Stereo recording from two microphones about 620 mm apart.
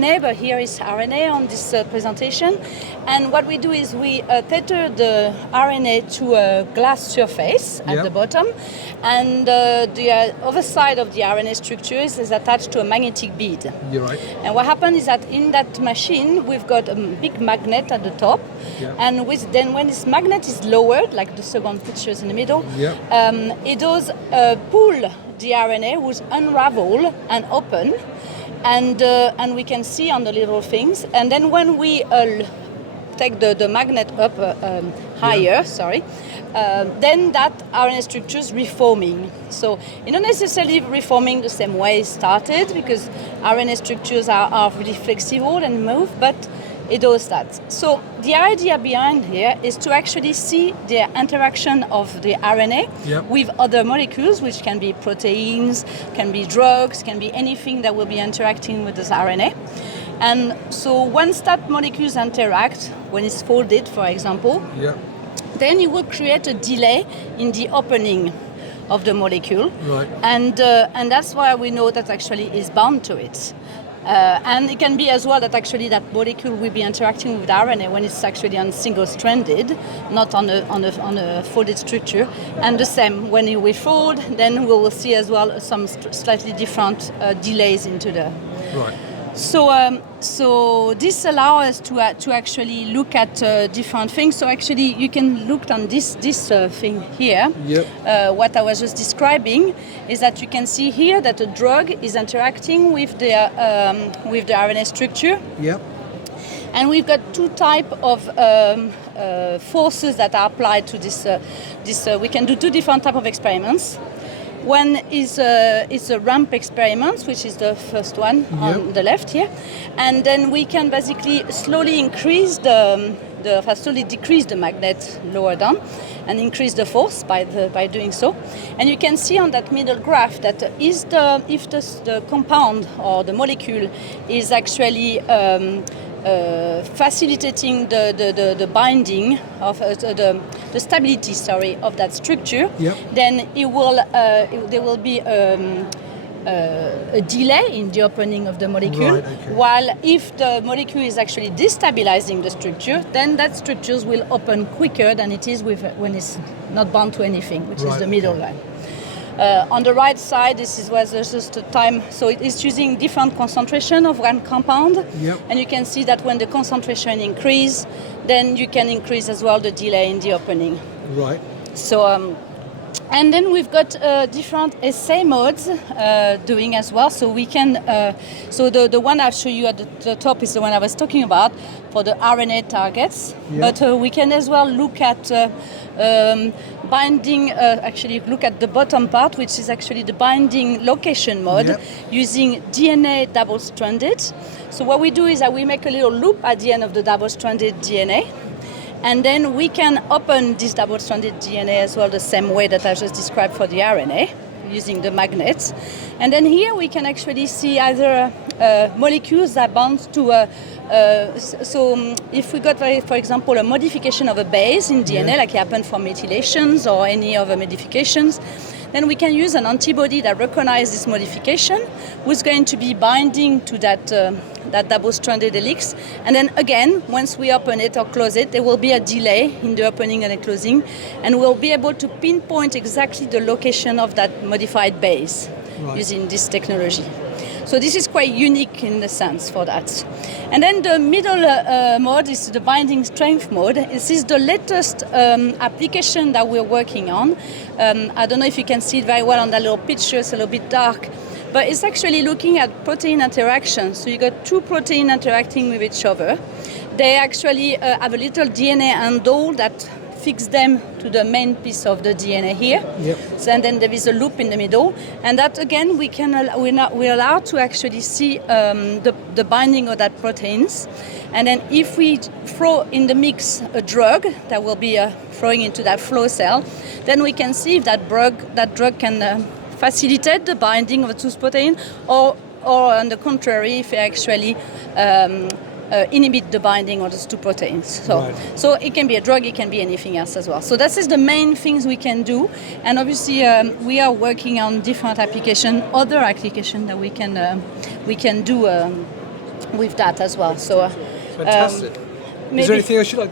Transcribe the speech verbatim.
Neighbor here is R N A on this uh, presentation, and what we do is we uh, tether the R N A to a glass surface at yep. the bottom, and uh, the uh, other side of the R N A structure is, is attached to a magnetic bead. You're right. And what happens is that in that machine we've got a big magnet at the top, yep. and with, then when this magnet is lowered, like the second picture is in the middle, yep. um, it does uh, pull the R N A, which unravel and open. And uh, and we can see on the little things, and then when we uh, take the, the magnet up uh, um, higher, yeah. sorry, uh, then that R N A structure is reforming. So it's not necessarily reforming the same way it started, because R N A structures are, are really flexible and move, but it does that. So the idea behind here is to actually see the interaction of the R N A yep. with other molecules, which can be proteins, can be drugs, can be anything that will be interacting with this R N A. And so once that molecules interact, when it's folded, for example, yep. then it will create a delay in the opening of the molecule. Right. And, uh, and that's why we know that actually is bound to it. Uh, and it can be as well that actually that molecule will be interacting with R N A when it's actually on single-stranded, not on a, on, a, on a folded structure. And the same, when it will fold, then we will see as well some st- slightly different uh, delays into the... Right. So, um, so this allows us to uh, to actually look at uh, different things. So actually, you can look on this this uh, thing here. Yep. Uh, what I was just describing is that you can see here that a drug is interacting with the um, with the R N A structure. Yep. And we've got two types of um, uh, forces that are applied to this. Uh, this uh, we can do two different types of experiments. One is a, is a ramp experiment, which is the first one yep. on the left here. And then we can basically slowly increase the, the slowly decrease the magnet lower down and increase the force by the, by doing so. And you can see on that middle graph that is the, if the, the compound or the molecule is actually um, Uh, facilitating the, the, the, the binding of uh, the, the stability, sorry, of that structure, yep. then it will uh, it, there will be um, uh, a delay in the opening of the molecule. Right, okay. While if the molecule is actually destabilizing the structure, then that structures will open quicker than it is with when it's not bound to anything, which right, is the middle okay. line. Uh, on the right side, this is was just a time, so it is using different concentration of one compound, yep. and you can see that when the concentration increase, then you can increase as well the delay in the opening. Right. So, um, and then we've got uh, different assay modes uh, doing as well. So we can, uh, so the, the one I've shown you at the, the top is the one I was talking about for the R N A targets, yep. but uh, we can as well look at uh, um, binding, uh, actually look at the bottom part, which is actually the binding location mode, yep. using D N A double-stranded. So what we do is that we make a little loop at the end of the double-stranded D N A, and then we can open this double-stranded D N A as well the same way that I just described for the R N A, using the magnets. And then here we can actually see either uh, molecules that bound to a Uh, so um, if we got, for example, a modification of a base in D N A, yeah. like it happened for methylations or any other modifications, then we can use an antibody that recognizes this modification, who's going to be binding to that uh, that double-stranded helix. And then again, once we open it or close it, there will be a delay in the opening and the closing, and we'll be able to pinpoint exactly the location of that modified base right. using this technology. So this is quite unique in the sense for that. And then the middle uh, mode is the binding strength mode. This is the latest um, application that we're working on. Um, I don't know if you can see it very well on that little picture, it's a little bit dark, but it's actually looking at protein interactions. So you got two proteins interacting with each other. They actually uh, have a little D N A handle that fix them to the main piece of the D N A here. Yep. So, and then there is a loop in the middle, and that again we can we're not we're allowed to actually see um, the the binding of that proteins, and then if we throw in the mix a drug that will be uh, throwing into that flow cell, then we can see if that drug that drug can uh, facilitate the binding of the two protein, or or on the contrary, if it actually um, Uh, inhibit the binding of those two proteins. So, right. so it can be a drug, it can be anything else as well. So this is the main things we can do, and obviously um, we are working on different applications, other applications that we can uh, we can do um, with that as well. So, uh, fantastic. Um, Is there anything else you'd like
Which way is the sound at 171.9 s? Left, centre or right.
Right.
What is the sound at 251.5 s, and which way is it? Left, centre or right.
A woman's voice, right.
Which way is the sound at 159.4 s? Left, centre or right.
Right.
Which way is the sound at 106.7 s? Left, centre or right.
Right.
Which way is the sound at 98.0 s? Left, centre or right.
Right.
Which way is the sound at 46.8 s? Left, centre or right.
Right.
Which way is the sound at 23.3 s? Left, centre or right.
Right.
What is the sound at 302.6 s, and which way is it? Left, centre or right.
A man's voice, left.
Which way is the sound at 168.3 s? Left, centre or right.
Right.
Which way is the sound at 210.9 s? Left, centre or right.
Right.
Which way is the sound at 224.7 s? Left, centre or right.
Right.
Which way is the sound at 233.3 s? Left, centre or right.
Right.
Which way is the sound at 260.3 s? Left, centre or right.
Right.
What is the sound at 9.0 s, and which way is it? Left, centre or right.
A woman's voice, right.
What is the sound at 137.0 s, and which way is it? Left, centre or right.
A woman's voice, right.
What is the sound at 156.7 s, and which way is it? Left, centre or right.
A woman's voice, right.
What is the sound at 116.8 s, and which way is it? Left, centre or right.
Speech, right.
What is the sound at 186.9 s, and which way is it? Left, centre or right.
A woman's voice, right.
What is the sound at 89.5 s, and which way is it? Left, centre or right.
A woman's voice, right.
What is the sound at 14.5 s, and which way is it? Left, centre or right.
Speech, right.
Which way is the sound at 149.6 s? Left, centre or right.
Right.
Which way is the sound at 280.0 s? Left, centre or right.
Right.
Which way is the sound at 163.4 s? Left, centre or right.
Right.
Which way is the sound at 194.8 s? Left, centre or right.
Right.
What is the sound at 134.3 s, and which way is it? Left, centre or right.
A woman's voice, right.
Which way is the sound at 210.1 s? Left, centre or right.
Right.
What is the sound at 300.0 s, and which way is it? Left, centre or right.
Speech, right.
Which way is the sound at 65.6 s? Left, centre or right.
Right.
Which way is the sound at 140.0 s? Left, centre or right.
Right.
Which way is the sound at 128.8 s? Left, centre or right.
Right.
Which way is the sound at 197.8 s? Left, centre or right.
Right.